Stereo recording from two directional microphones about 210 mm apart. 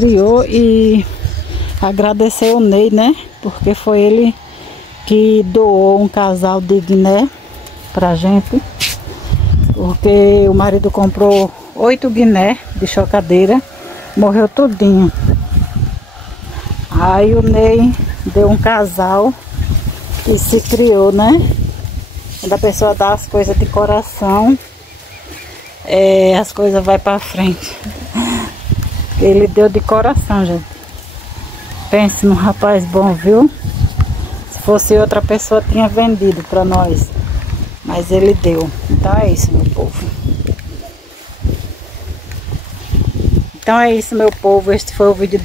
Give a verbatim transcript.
E agradecer o Ney, né? Porque foi ele que doou um casal de guiné pra gente. Porque o marido comprou oito guiné de chocadeira, morreu tudinho. Aí o Ney deu um casal que se criou, né? Quando a pessoa dá as coisas de coração, é, as coisas vai pra frente. Ele deu de coração, gente. Pense num rapaz bom, viu? Se fosse outra pessoa, tinha vendido pra nós. Mas ele deu. Então é isso, meu povo. Então é isso, meu povo. Este foi o vídeo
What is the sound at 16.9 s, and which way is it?
Speech, centre (ahead or behind).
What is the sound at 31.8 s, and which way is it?
Speech, 5° right (ahead or behind).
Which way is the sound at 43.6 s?
Centre (ahead or behind).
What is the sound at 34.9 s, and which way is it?
Speech, 5° right (ahead or behind).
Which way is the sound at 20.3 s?
15° left (ahead or behind).